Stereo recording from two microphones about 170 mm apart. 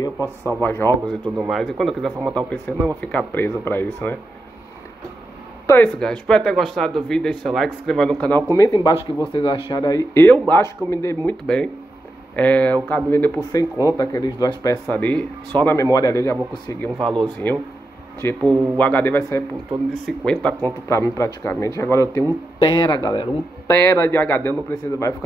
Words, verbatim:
Eu posso salvar jogos e tudo mais. E quando eu quiser formatar o P C, não vou ficar preso pra isso, né? Então é isso, galera. Espero ter gostado do vídeo. Deixe seu like, se inscreva no canal. Comenta embaixo o que vocês acharam aí. Eu acho que eu me dei muito bem. É, o cara me vendeu por cem conto aqueles duas peças ali. Só na memória ali eu já vou conseguir um valorzinho. Tipo, o H D vai sair por torno de cinquenta conto pra mim praticamente. Agora eu tenho um tera, galera. Um tera de H D, eu não preciso mais ficar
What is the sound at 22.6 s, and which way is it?
Speech, 30° left (ahead or behind).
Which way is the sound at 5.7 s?
5° left (ahead or behind).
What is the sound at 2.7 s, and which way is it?
Speech, 10° left (ahead or behind).